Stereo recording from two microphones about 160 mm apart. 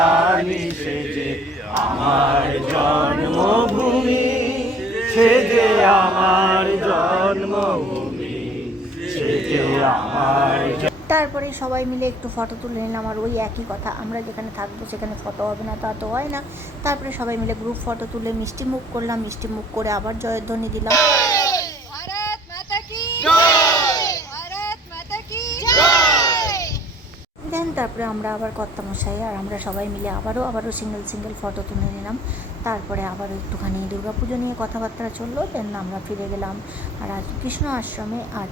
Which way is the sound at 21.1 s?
20° left (ahead or behind).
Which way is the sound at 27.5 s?
15° right (ahead or behind).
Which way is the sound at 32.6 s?
15° right (ahead or behind).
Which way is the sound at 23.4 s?
25° left (ahead or behind).